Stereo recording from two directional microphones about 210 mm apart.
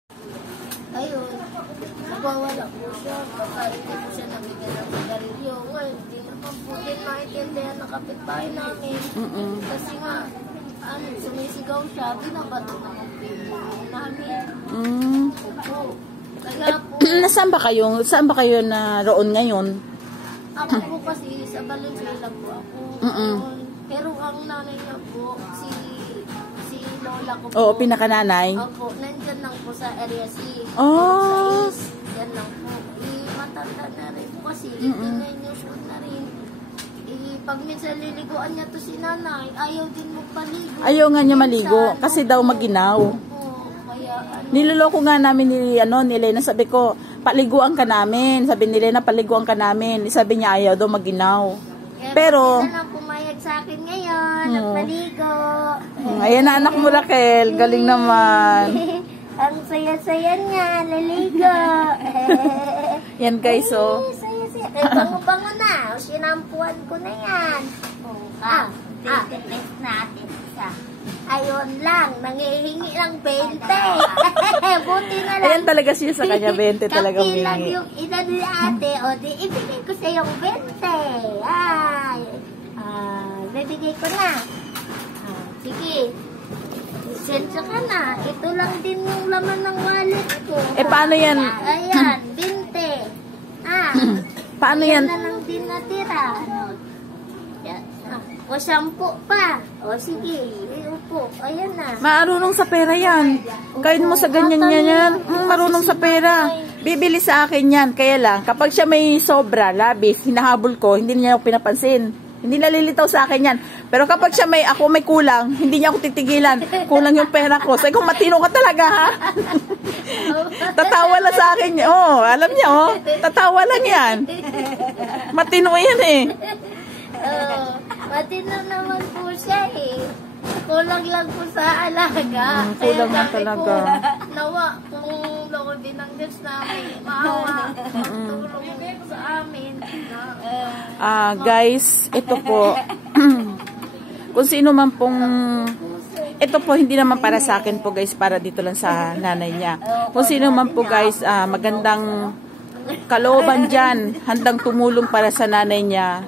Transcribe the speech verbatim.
Ayun, nagwawala po siya. Baka hindi po siya nabigyan ng sigarilyo. Well, hindi naman po din maintindihan ng kapitbahay namin. Mm-mm. Kasi nga, ano, sumisigaw siya, binabato naman po namin. Mm. Opo. Kaya po... Nasaan ba kayo? Saan ba kayo na roon ngayon? Ako po kasi sa Valenzuela po ako. Mm-mm. Pero ang nanay niya po, si si Lola ko po. Oo, pinakananay? Opo, nandyan lang po sa area C. Oh. Sa East, yan lang po. Eh, matanda na rin po kasi, eighty-nine years old na rin. Eh, pag minsan liliguan niya to si nanay, ayaw din magpaligo. Ayaw nga niya maligo, kasi daw maginaw. Niloloko nga namin ni, ano, ni Elena, sabi ko, paliguan ka namin. Sabi ni Elena, paliguan ka namin. Sabi niya, ayaw daw maginaw. Kaya pero, kasi na lang pumayag sa akin ngayon, hmm. nagpaligo. Hmm, ayan na anak mo, Raquel. Galing naman. Ang saya-saya niya, laligo. Yan guys, so. Ay, saya-saya. Eh, bango-bango na. Sinampuan ko na yan. Oh, ah, ah. Test natin isa. Ayun lang, nangihingi lang twenty. Buti na lang. Ayan talaga siya sa kanya, twenty talaga humingi. Kapilang yung ina ni ate, o di ibigay ko sa yung twenty. Ay, ah, bibigay ko na. Ah, sige, sensya ka na. Ito lang din yung laman ng wallet ko. Eh, paano yan? Ayan, twenty. Ah, paano yan? Ayan na lang din natira. Ano? Yan. O sampo pa. O sige. E, upo. Ayan na. Marunong sa pera yan. Kahit mo sa ganyan yan yan. Mm, marunong sa pera. Bibili sa akin yan. Kaya lang, kapag siya may sobra, labis, hinahabol ko, hindi niya ako pinapansin. Hindi nalilitaw sa akin yan. Pero kapag siya may, ako may kulang, hindi niya ako titigilan. Kulang yung pera ko. Sabi ko, matino ka talaga, ha? Tatawa lang sa akin. Oh, alam niya, oh. Tatawa lang yan. Matino yan, eh. Oh, matino naman po siya eh. Kulang lang po sa alaga. Mm, kulang lang talaga. Po, nawa, kung loko din ng Diyos namin, maawa, magtulong sa amin. Ah, guys, ito po. Kung sino man pong... Ito po, hindi naman para sa akin po, guys, para dito lang sa nanay niya. Kung sino man po, guys, ah, magandang kalooban dyan, handang tumulong para sa nanay niya.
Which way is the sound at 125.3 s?
Centre (ahead or behind).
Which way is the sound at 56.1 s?
15° left (ahead or behind).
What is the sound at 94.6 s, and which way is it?
A woman's voice, 10° left (ahead or behind).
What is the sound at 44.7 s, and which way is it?
A woman's voice, 20° left (ahead or behind).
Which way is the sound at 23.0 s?
20° left (ahead or behind).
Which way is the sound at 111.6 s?
10° left (ahead or behind).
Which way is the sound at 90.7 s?
5° left (ahead or behind).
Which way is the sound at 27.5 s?
15° left (ahead or behind).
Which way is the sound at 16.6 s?
20° left (ahead or behind).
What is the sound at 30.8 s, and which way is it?
A woman's voice, 15° left (ahead or behind).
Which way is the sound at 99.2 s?
10° left (ahead or behind).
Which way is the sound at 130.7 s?
10° left (ahead or behind).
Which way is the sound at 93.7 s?
5° left (ahead or behind).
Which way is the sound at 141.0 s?
5° left (ahead or behind).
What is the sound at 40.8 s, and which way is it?
A woman's voice, 20° left (ahead or behind).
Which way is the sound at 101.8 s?
5° left (ahead or behind).